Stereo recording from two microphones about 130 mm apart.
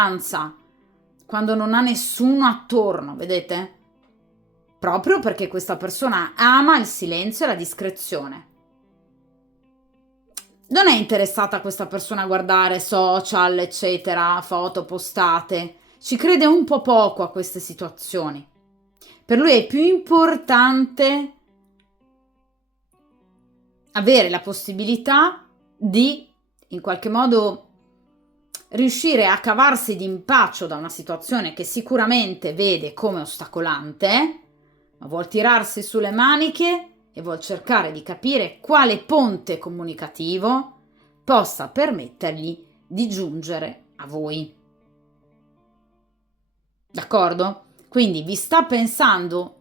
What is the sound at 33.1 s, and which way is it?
Speech, 30° right (ahead or behind).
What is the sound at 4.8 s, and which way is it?
Speech, 30° right (ahead or behind).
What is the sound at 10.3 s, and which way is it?
Speech, 30° right (ahead or behind).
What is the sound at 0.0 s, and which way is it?
Speech, 25° right (ahead or behind).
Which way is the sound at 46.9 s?
35° right (ahead or behind).